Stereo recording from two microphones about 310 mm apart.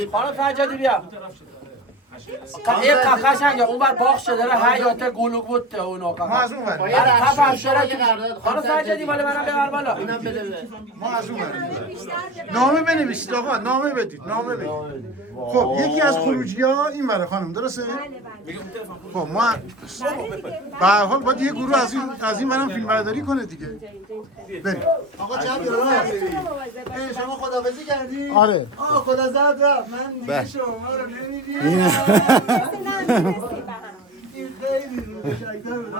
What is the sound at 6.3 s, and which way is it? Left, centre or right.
Speech, centre.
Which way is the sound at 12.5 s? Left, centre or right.
Centre.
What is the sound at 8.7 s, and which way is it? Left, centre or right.
A man's voice, centre.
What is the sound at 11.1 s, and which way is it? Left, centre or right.
Speech, centre.